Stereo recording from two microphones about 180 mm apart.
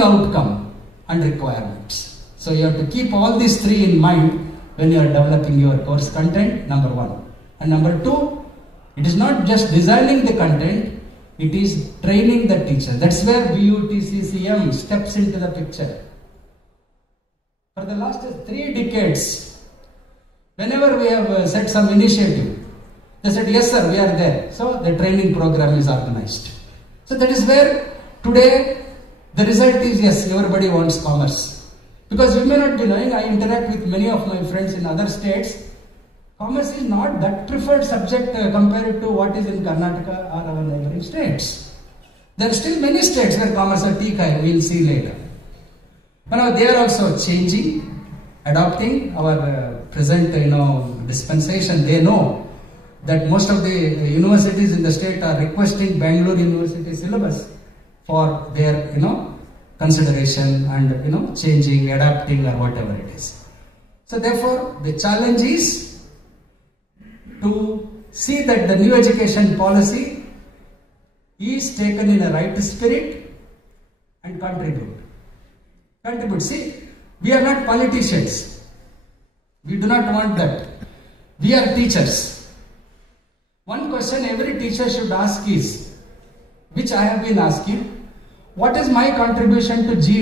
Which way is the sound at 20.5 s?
30° left (ahead or behind).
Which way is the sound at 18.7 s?
30° left (ahead or behind).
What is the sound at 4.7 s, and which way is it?
A man's voice, 30° left (ahead or behind).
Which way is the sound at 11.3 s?
30° left (ahead or behind).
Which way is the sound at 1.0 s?
30° left (ahead or behind).